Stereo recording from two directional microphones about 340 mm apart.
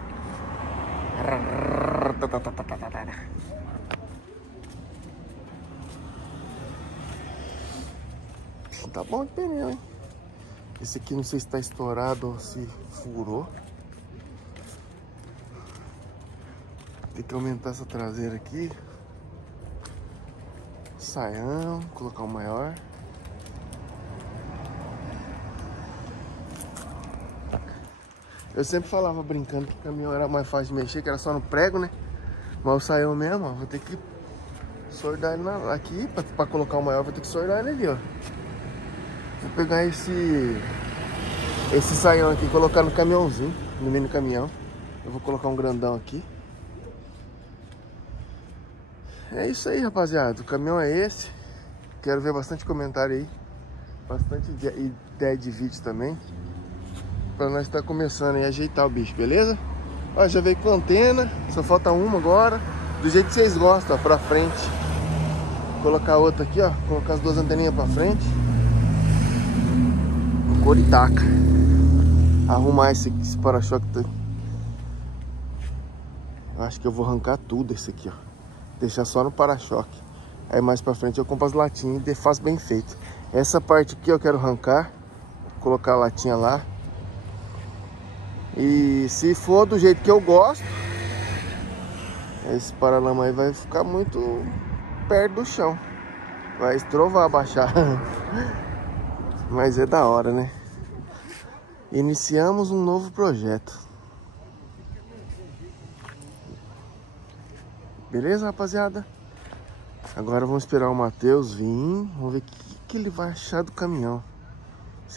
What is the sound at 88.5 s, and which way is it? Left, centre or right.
Speech, centre.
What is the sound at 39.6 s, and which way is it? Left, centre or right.
Speech, centre.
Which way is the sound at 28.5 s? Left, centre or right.
Centre.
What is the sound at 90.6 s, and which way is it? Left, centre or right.
Vehicle, right.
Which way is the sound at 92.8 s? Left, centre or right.
Centre.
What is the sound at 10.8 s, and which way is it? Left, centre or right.
Speech, centre.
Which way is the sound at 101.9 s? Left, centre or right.
Centre.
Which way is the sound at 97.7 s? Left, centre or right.
Right.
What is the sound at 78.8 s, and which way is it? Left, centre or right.
A man's voice, centre.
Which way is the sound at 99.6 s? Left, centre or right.
Centre.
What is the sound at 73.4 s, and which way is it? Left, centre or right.
Speech, centre.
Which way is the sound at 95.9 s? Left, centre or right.
Right.